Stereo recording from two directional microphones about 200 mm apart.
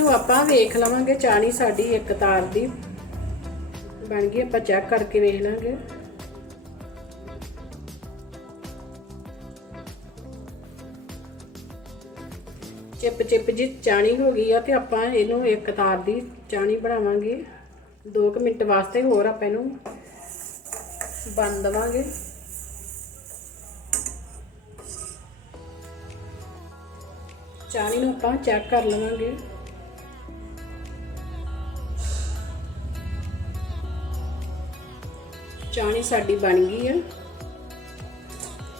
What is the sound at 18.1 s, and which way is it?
A woman's voice, 45° left (ahead or behind).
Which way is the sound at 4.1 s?
45° left (ahead or behind).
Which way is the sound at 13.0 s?
45° left (ahead or behind).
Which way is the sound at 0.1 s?
45° left (ahead or behind).